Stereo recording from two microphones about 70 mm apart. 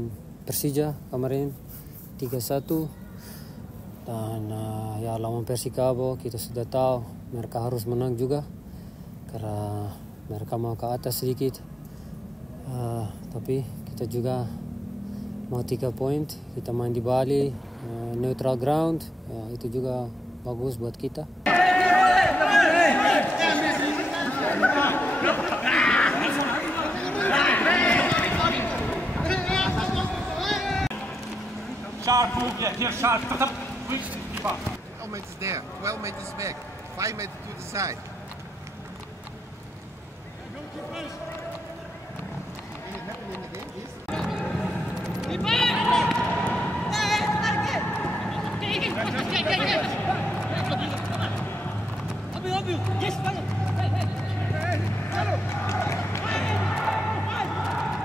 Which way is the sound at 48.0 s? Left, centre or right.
Centre.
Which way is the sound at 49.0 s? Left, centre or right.
Centre.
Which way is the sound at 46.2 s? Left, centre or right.
Centre.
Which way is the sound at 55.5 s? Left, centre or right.
Left.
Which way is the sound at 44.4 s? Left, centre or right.
Centre.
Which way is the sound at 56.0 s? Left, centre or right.
Left.